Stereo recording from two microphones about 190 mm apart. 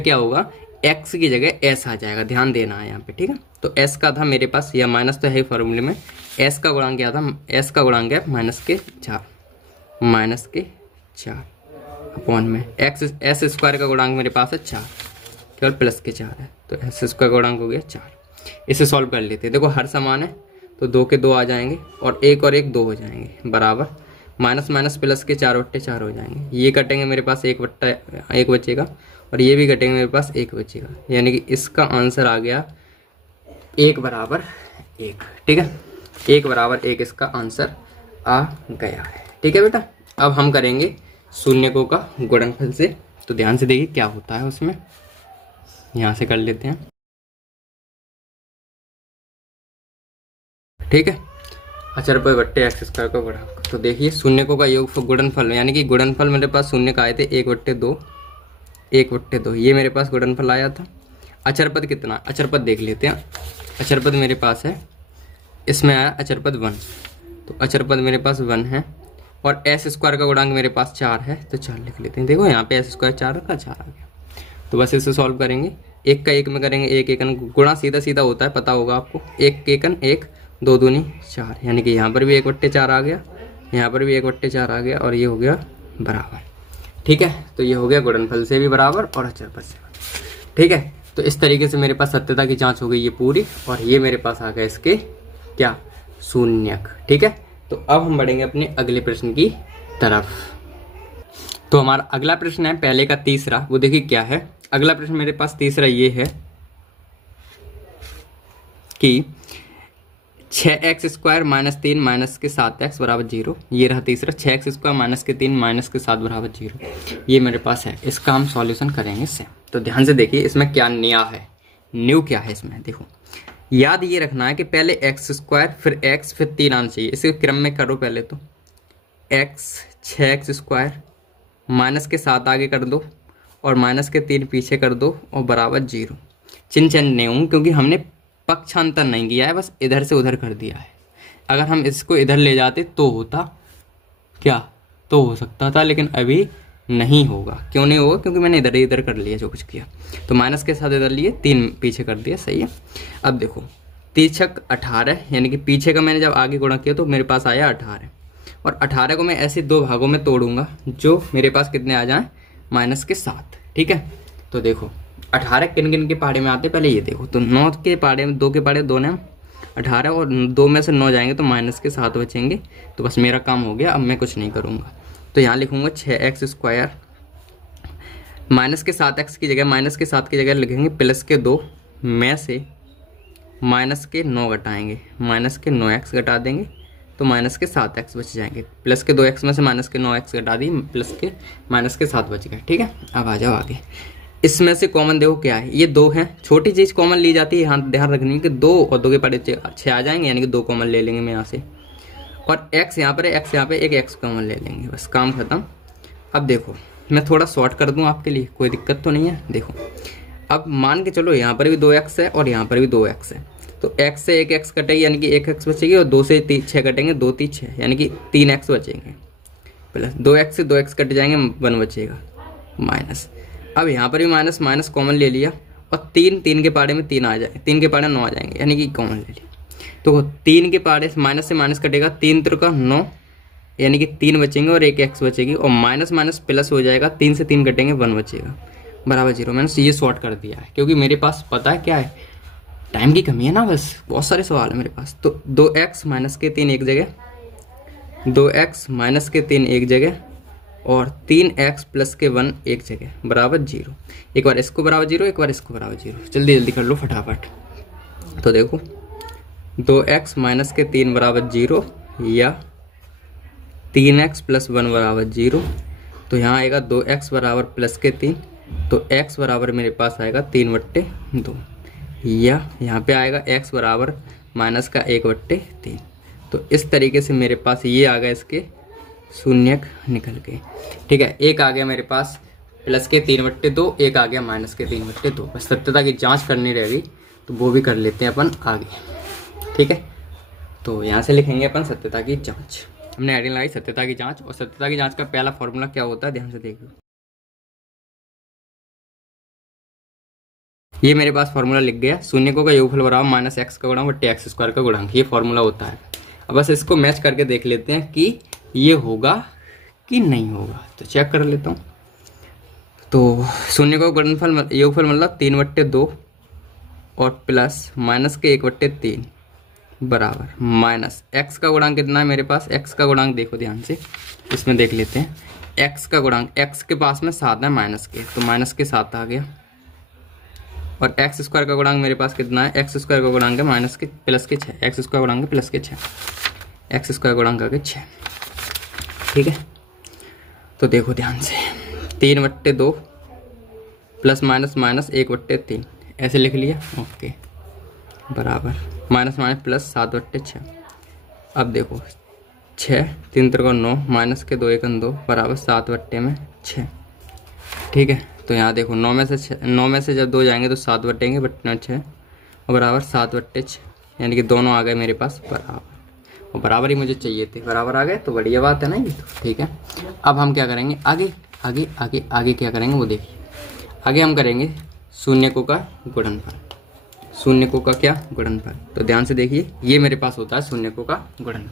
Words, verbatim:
क्या होगा, x की जगह s आ जाएगा, ध्यान देना है यहाँ पे, ठीक है। तो s का था मेरे पास, यह माइनस तो है फॉर्मूले में, s का गुणांक क्या था, s का गुणांक है माइनस के चार, माइनस के चार अपॉन में x एस स्क्वायर का गुणांक मेरे पास है चार, केवल प्लस के चार है, तो एस स्क्वायर का गुणांक हो गया चार। इसे सॉल्व कर लेते हैं। देखो हर समान है तो दो के दो आ जाएंगे और एक और एक दो हो जाएंगे, बराबर माइनस माइनस प्लस के चार बट्टे चार हो जाएंगे। ये कटेंगे मेरे पास एक बट्टा एक बचेगा और ये भी कटेंगे मेरे पास एक बचेगा, यानी कि इसका आंसर आ गया एक बराबर एक, ठीक है। एक बराबर एक इसका आंसर आ गया है, ठीक है बेटा। अब हम करेंगे शून्यकों का गुणनफल से, तो ध्यान से देखिए क्या होता है उसमें, यहाँ से कर लेते हैं, ठीक है। अचर पर बट्टे एक्स स्क्वायर का गुणांक, तो देखिए शून्यकों का योग गुणनफल, यानी कि गुणनफल मेरे पास शून्य का आए थे एक बट्टे दो, एक बट्टे दो, ये मेरे पास गुणनफल आया था। अचरपद कितना, अचरपद देख लेते हैं। अचरपद मेरे पास है, इसमें आया अचरपद वन, तो अचरपद मेरे पास वन है और एस स्क्वायर का गुणांक मेरे पास चार है, तो चार लिख लेते हैं। देखो यहाँ पे एस स्क्वायर चार का चार आ गया, तो बस इसे सॉल्व करेंगे। एक का एक में करेंगे, एक एकन गुणा सीधा सीधा होता है, पता होगा आपको, एक एकन एक, दो दूनी चार, यानी कि यहाँ पर भी एक बट्टे चार आ गया, यहाँ पर भी एक बट्टे चार आ गया और ये हो गया बराबर, ठीक है। तो ये हो गया गुणनफल से भी बराबर और अचरपद से, ठीक है। तो इस तरीके से मेरे पास सत्यता की जांच हो गई ये पूरी, और ये मेरे पास आ गया इसके क्या, शून्यक, ठीक है। तो अब हम बढ़ेंगे अपने अगले प्रश्न की तरफ। तो हमारा अगला प्रश्न है पहले का तीसरा, वो देखिए क्या है। अगला प्रश्न मेरे पास तीसरा ये है कि छः एक्स स्क्वायर माइनस तीन माइनस के सात एक्स बराबर जीरो, ये रहा तीसरा। छः एक्स स्क्वायर माइनस के तीन माइनस के सात बराबर जीरो, ये मेरे पास है। इसका हम सॉल्यूशन करेंगे इससे। तो ध्यान से देखिए इसमें क्या नया है, न्यू क्या है इसमें, देखो याद ये रखना है कि पहले एक्स स्क्वायर फिर एक्स फिर तीन आना चाहिए, इसे क्रम में करो। पहले तो एक्स छः एक्स स्क्वायर माइनस के सात आगे कर दो और माइनस के तीन पीछे कर दो और बराबर जीरो। चिन्ह चिन्ह नहीं हूँ क्योंकि हमने पक्षांतर नहीं किया है, बस इधर से उधर कर दिया है। अगर हम इसको इधर ले जाते तो होता क्या, तो हो सकता था, लेकिन अभी नहीं होगा। क्यों नहीं होगा, क्योंकि मैंने इधर इधर कर लिया जो कुछ किया। तो माइनस के साथ इधर लिए, तीन पीछे कर दिया, सही है। अब देखो तीछक अठारह, यानी कि पीछे का मैंने जब आगे गुणा किया तो मेरे पास आया अठारह, और अठारह को मैं ऐसे दो भागों में तोड़ूंगा जो मेरे पास कितने आ जाएं, माइनस के सात, ठीक है। तो देखो अठारह किन किन के पहाड़े में आते हैं, पहले ये देखो, तो नौ के पहाड़े में, दो के पहाड़े दो ने अठारह और दो में से नौ जाएंगे तो माइनस के सात बचेंगे। तो बस मेरा काम हो गया, अब मैं कुछ नहीं करूँगा। तो यहाँ लिखूँगा छः एक्स स्क्वायर माइनस के सात एक्स की जगह, माइनस के सात की जगह लिखेंगे प्लस के दो में से माइनस के नौ घटाएंगे, माइनस के नौ एक्स घटा देंगे तो माइनस के सात एक्स बच जाएंगे। प्लस के दो एक्स में से माइनस के नौ एक्स घटा दी, प्लस के माइनस के सात बच गए, ठीक है। अब आ जाओ आगे, इसमें से कॉमन देखो क्या है, ये दो है, छोटी चीज़ कॉमन ली जाती है, यहाँ ध्यान रखनी है कि दो और दो के पड़े छः आ जाएंगे, यानी कि दो कॉमन ले लेंगे मैं यहाँ से, और x यहाँ पर है, x यहाँ पे एक x कॉमन ले लेंगे, बस काम खत्म। अब देखो मैं थोड़ा शॉर्ट कर दूँ आपके लिए, कोई दिक्कत तो नहीं है। देखो अब मान के चलो यहाँ पर भी दो एक्स है और यहाँ पर भी दो एक्स है, तो x से एक x कटेगी यानी कि एक x बचेगी, और दो से छः कटेंगे, दो तीन छः यानी कि तीन एक्स बचेंगे, प्लस दो एक्स से दो एक्स कट जाएंगे, वन बचेगा, माइनस। अब यहाँ पर भी माइनस माइनस कॉमन ले लिया, और तीन तीन के पाड़े में तीन आ जाए, तीन के पाड़े नौ आ जाएंगे यानी कि कॉमन ले लिया। तो तीन के पाड़े माइनस से माइनस कटेगा, तीन त्रिका नौ यानी कि तीन बचेंगे और एक एक्स बचेगी, और माइनस माइनस प्लस हो जाएगा, तीन से तीन कटेंगे, वन बचेगा, बराबर जीरो। मैंने ये शॉर्ट कर दिया है क्योंकि मेरे पास पता है क्या है, टाइम की कमी है ना, बस बहुत सारे सवाल है मेरे पास। तो दो एक्स माइनस के तीन एक जगह, दो एक्स माइनस के तीन एक जगह, और तीन एक्स प्लस के वन एक जगह, बराबर जीरो। एक बार इसको बराबर जीरो, एक बार इसको बराबर जीरो, जल्दी जल्दी कर लो फटाफट। तो देखो दो एक्स माइनस के तीन बराबर जीरो, या तीन एक्स प्लस वन बराबर जीरो। तो यहाँ आएगा दो एक्स बराबर प्लस के तीन, तो x बराबर मेरे पास आएगा तीन बट्टे दो, या यहाँ पे आएगा x बराबर माइनस का एक बट्टे तीन। तो इस तरीके से मेरे पास ये आ गया, इसके शून्यक निकल के, ठीक है। एक आ गया मेरे पास प्लस के तीन बट्टे दो, एक आ गया माइनस के तीन बट्टे दो। बस सत्यता की जांच करनी रहेगी तो वो भी कर लेते हैं अपन आगे, ठीक है। तो यहाँ से लिखेंगे अपन सत्यता की जाँच। हमने हेडिंग लगाई सत्यता की जाँच, और सत्यता की जाँच का पहला फॉर्मूला क्या होता है, ध्यान से देखिए। ये मेरे पास फार्मूला लिख गया, शून्यकों का योगफल बराबर माइनस एक्स का गुणांक बट्टे एक्स स्क्वायर का गुणांक, ये फार्मूला होता है। अब बस इसको मैच करके देख लेते हैं कि ये होगा कि नहीं होगा, तो चेक कर लेता हूँ। तो शून्यकों का गुणनफल योगफल मतलब तीन बट्टे दो और प्लस माइनस के एक बट्टे तीन बराबर माइनस एक्स का गुणांक कितना है मेरे पास, एक्स का गुणांक देखो ध्यान से, इसमें देख लेते हैं। एक्स का गुणांक, एक्स के पास में सात है माइनस के, तो माइनस के सात आ गया, और एक्स स्क्वायर का गुणांक मेरे पास कितना है, एक्स स्क्वायर का गुणांक है माइनस के प्लस के छः, एक्स स्क्वायर गुणांक है प्लस के छः, एक्स स्क्वायर गुणांक आगे छः, ठीक है। तो देखो ध्यान से, तीन बट्टे दो प्लस माइनस माइनस एक बट्टे तीन, ऐसे लिख लिया, ओके, बराबर माइनस माइनस प्लस सात बट्टे छः। अब देखो छः तीन त्रिकोण नौ, माइनस के दो एकन दो, बराबर सात बट्टे में छः, ठीक है। तो यहाँ देखो नौ में से नौ में से जब दो जाएंगे तो सात बटेंगे, बटना छः, और बराबर सात बट्टे छः, यानी कि दोनों आ गए मेरे पास बराबर, और बराबर ही मुझे चाहिए थे, बराबर आ गए तो बढ़िया बात है ना ये, तो ठीक है। अब हम क्या करेंगे आगे आगे आगे आगे क्या करेंगे वो देखिए। आगे हम करेंगे शून्यकों का गुणनफल, शून्यकों का क्या गुणनफल। तो ध्यान से देखिए, ये मेरे पास होता है शून्यकों का गुणनफल।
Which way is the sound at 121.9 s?
45° left (ahead or behind).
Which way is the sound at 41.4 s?
30° left (ahead or behind).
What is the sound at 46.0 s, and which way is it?
Speech, 45° left (ahead or behind).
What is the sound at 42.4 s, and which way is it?
Speech, 50° left (ahead or behind).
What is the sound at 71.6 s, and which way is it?
Speech, 55° left (ahead or behind).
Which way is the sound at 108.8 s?
40° left (ahead or behind).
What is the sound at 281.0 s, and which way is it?
Speech, 35° left (ahead or behind).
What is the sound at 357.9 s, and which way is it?
Speech, 45° left (ahead or behind).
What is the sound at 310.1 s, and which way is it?
Speech, 35° left (ahead or behind).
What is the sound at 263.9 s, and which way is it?
Speech, 55° left (ahead or behind).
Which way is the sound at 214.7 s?
55° left (ahead or behind).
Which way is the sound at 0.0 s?
40° left (ahead or behind).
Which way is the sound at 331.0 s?
50° left (ahead or behind).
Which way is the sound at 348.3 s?
55° left (ahead or behind).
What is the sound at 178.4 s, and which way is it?
Speech, 55° left (ahead or behind).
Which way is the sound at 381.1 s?
Centre (ahead or behind).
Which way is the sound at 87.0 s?
25° left (ahead or behind).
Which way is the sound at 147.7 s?
55° left (ahead or behind).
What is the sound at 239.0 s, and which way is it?
Speech, 50° left (ahead or behind).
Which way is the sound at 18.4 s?
40° left (ahead or behind).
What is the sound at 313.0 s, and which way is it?
Speech, 55° left (ahead or behind).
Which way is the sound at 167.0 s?
45° left (ahead or behind).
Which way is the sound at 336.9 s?
50° left (ahead or behind).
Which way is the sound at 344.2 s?
50° left (ahead or behind).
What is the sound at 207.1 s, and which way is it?
Speech, 55° left (ahead or behind).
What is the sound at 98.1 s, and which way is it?
Speech, 30° left (ahead or behind).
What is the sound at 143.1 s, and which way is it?
Speech, 35° left (ahead or behind).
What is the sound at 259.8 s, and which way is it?
Speech, 55° left (ahead or behind).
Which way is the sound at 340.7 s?
50° left (ahead or behind).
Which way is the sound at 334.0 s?
50° left (ahead or behind).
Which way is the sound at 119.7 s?
10° left (ahead or behind).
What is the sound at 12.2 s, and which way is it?
Speech, 55° left (ahead or behind).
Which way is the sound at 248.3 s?
55° left (ahead or behind).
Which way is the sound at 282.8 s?
30° left (ahead or behind).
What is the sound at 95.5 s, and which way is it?
Speech, 15° left (ahead or behind).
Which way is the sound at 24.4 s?
55° left (ahead or behind).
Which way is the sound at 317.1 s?
55° left (ahead or behind).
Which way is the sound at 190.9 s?
35° left (ahead or behind).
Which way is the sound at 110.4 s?
45° left (ahead or behind).